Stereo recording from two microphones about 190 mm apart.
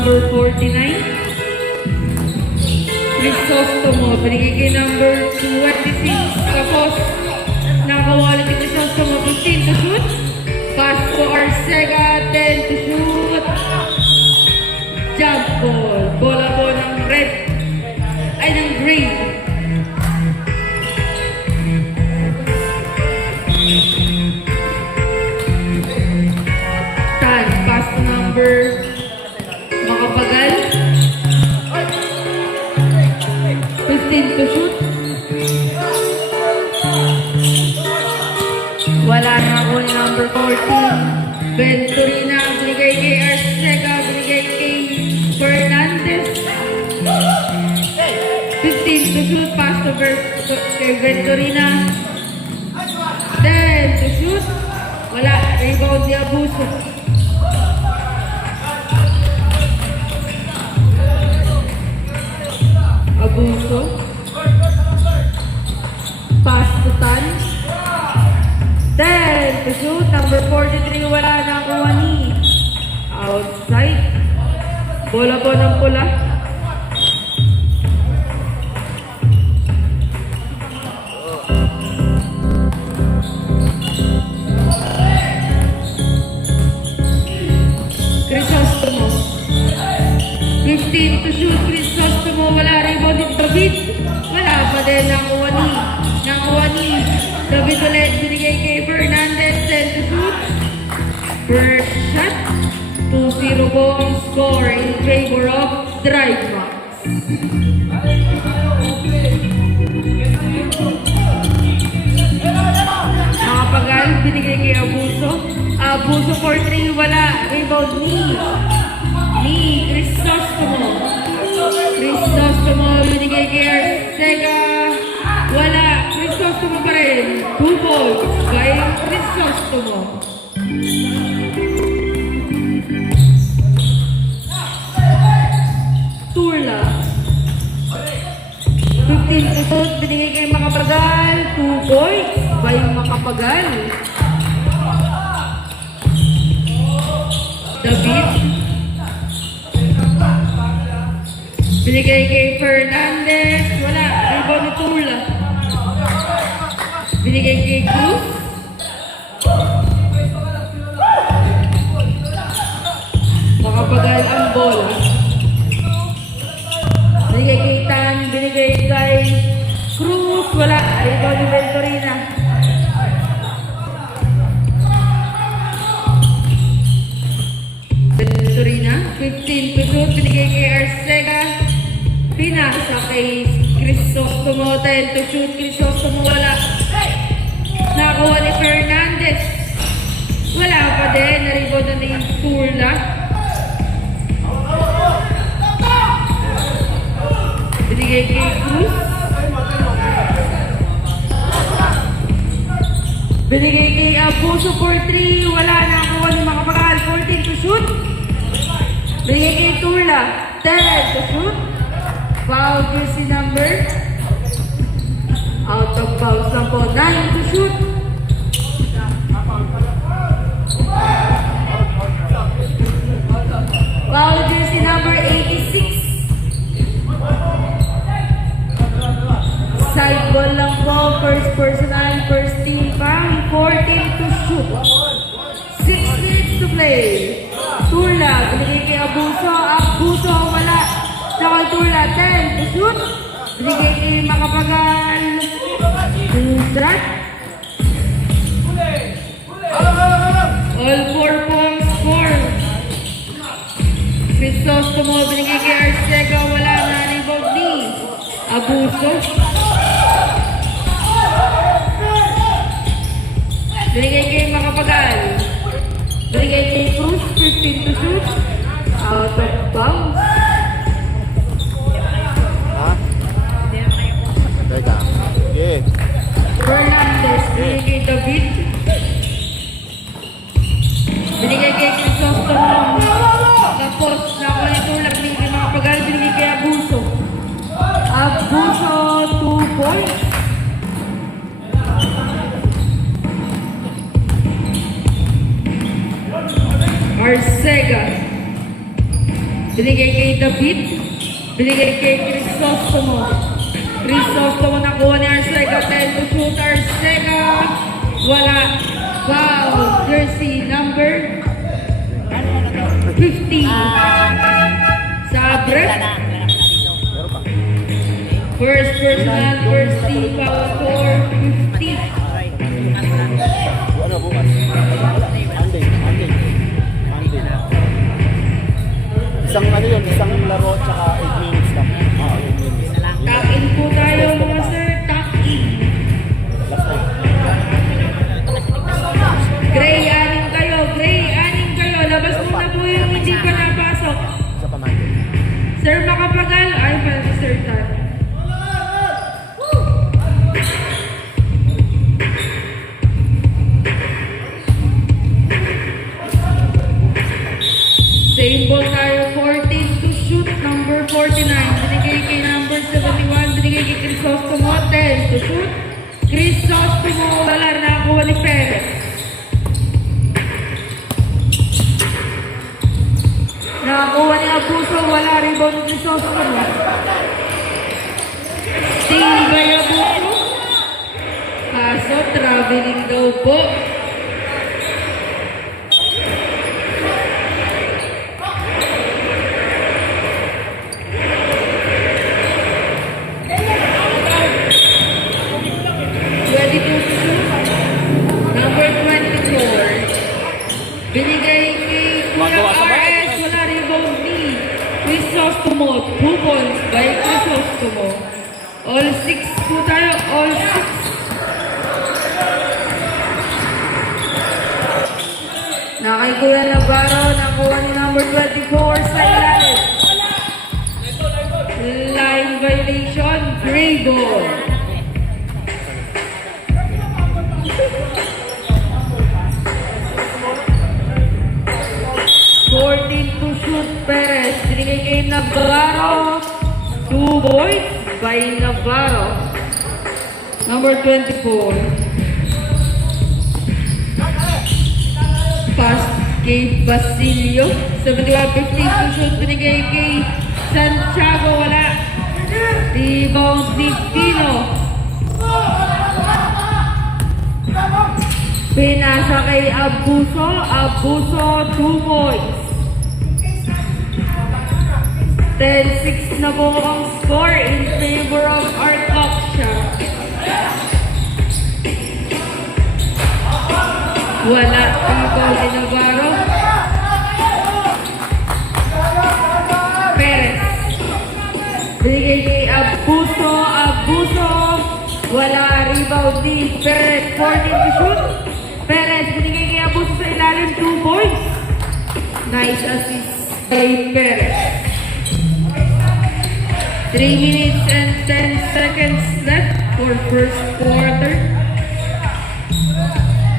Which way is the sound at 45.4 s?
50° left (ahead or behind).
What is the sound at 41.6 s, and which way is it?
Music, 50° left (ahead or behind).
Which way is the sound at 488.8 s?
10° left (ahead or behind).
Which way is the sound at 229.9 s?
15° left (ahead or behind).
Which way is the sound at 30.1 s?
55° left (ahead or behind).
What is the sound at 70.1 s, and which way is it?
Speech, 15° left (ahead or behind).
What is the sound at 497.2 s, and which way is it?
Music, 55° left (ahead or behind).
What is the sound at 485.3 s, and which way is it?
Speech, 15° left (ahead or behind).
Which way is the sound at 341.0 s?
50° left (ahead or behind).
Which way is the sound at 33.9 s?
25° left (ahead or behind).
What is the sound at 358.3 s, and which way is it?
Music, 50° left (ahead or behind).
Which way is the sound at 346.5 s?
55° left (ahead or behind).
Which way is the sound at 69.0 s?
10° left (ahead or behind).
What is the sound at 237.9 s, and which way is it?
Speech, 15° left (ahead or behind).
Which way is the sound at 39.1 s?
15° left (ahead or behind).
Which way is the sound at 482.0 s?
15° left (ahead or behind).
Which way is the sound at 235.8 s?
15° left (ahead or behind).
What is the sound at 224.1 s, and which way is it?
Music, 15° left (ahead or behind).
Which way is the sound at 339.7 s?
50° left (ahead or behind).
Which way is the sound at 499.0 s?
50° left (ahead or behind).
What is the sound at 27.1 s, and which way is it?
Music, 50° left (ahead or behind).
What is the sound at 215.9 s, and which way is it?
Music, 15° left (ahead or behind).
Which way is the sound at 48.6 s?
45° left (ahead or behind).